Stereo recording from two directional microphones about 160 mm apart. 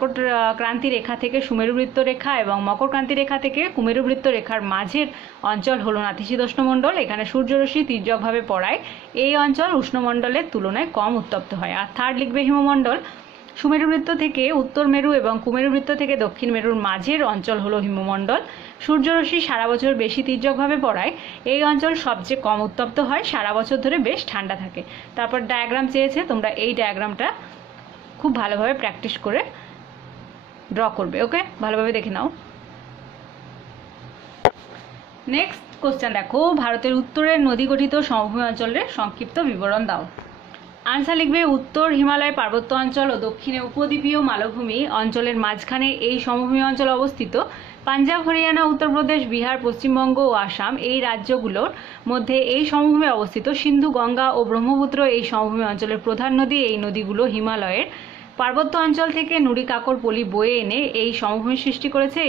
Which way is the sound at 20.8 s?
Centre (ahead or behind).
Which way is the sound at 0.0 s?
Centre (ahead or behind).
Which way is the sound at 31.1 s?
Centre (ahead or behind).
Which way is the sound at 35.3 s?
10° left (ahead or behind).